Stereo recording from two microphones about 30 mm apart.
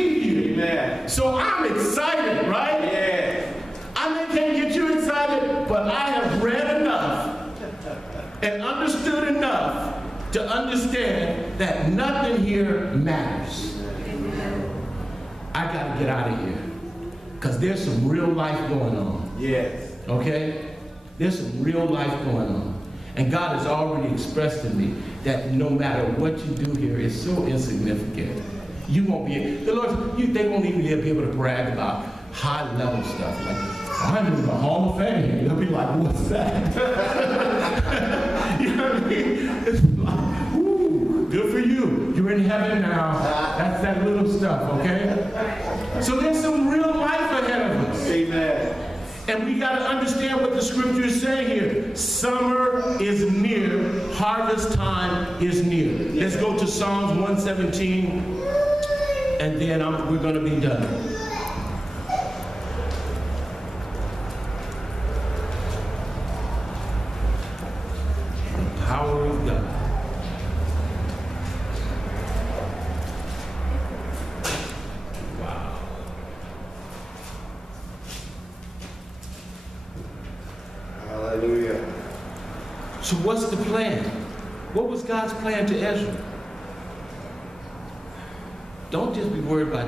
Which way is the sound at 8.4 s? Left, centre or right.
Centre.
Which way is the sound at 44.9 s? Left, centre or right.
Centre.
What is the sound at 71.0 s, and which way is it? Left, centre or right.
Vehicle, centre.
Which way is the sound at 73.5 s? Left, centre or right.
Centre.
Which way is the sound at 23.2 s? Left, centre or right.
Centre.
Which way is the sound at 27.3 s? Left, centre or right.
Centre.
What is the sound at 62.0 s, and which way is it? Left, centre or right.
Dog, centre.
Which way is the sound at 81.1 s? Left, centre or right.
Centre.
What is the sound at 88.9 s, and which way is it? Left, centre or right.
A man's voice, centre.